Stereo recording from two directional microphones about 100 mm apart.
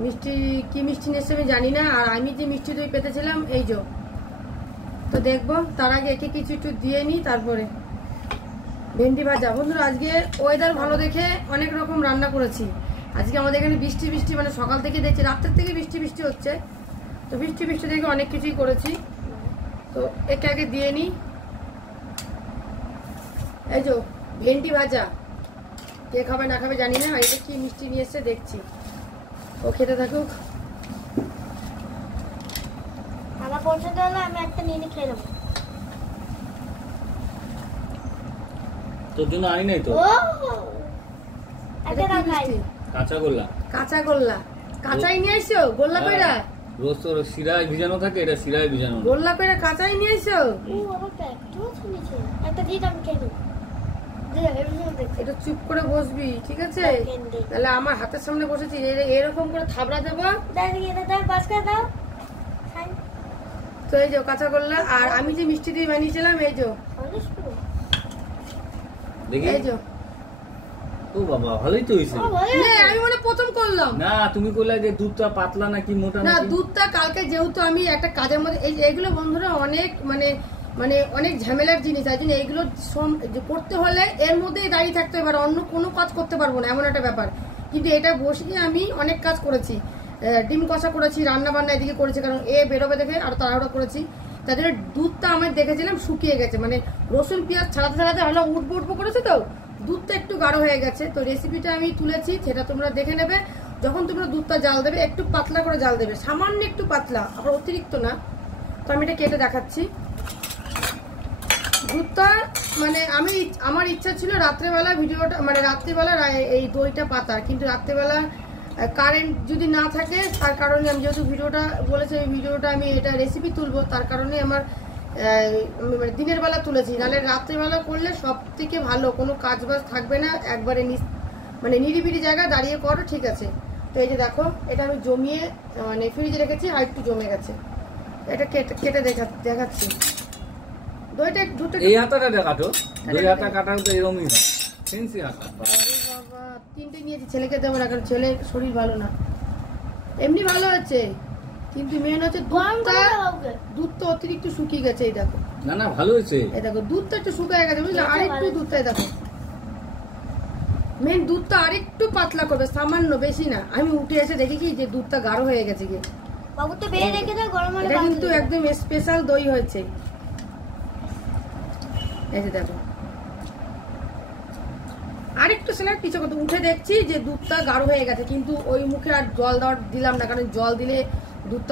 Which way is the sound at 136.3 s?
45° left (ahead or behind).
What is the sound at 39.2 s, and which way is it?
Speech, 50° right (ahead or behind).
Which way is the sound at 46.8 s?
45° right (ahead or behind).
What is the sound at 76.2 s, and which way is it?
A woman's voice, 35° left (ahead or behind).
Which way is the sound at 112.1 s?
35° left (ahead or behind).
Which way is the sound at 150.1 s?
40° left (ahead or behind).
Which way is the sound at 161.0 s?
40° left (ahead or behind).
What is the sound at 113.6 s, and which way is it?
A woman's voice, 35° left (ahead or behind).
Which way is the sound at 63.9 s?
30° left (ahead or behind).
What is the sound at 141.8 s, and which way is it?
Speech, 40° right (ahead or behind).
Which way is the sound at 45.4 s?
30° left (ahead or behind).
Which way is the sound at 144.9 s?
40° right (ahead or behind).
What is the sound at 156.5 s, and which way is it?
A woman's voice, 40° left (ahead or behind).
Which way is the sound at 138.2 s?
35° left (ahead or behind).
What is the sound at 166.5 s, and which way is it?
A woman's voice, 5° right (ahead or behind).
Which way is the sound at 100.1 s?
35° left (ahead or behind).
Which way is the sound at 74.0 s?
35° right (ahead or behind).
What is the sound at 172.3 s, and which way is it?
A woman's voice, 35° left (ahead or behind).